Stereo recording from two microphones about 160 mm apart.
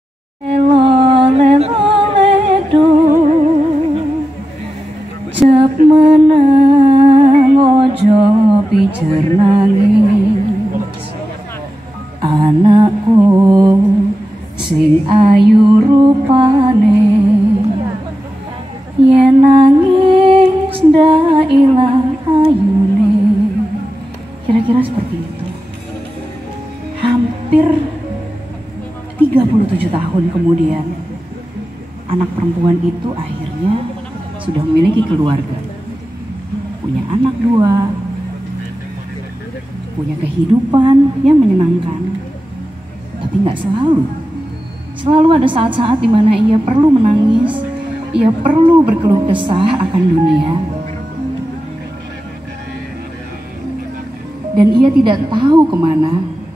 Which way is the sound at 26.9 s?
35° right (ahead or behind).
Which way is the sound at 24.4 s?
35° right (ahead or behind).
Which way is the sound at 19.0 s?
35° right (ahead or behind).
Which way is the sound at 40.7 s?
30° right (ahead or behind).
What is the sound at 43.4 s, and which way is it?
A woman's voice, 30° right (ahead or behind).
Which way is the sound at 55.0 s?
30° right (ahead or behind).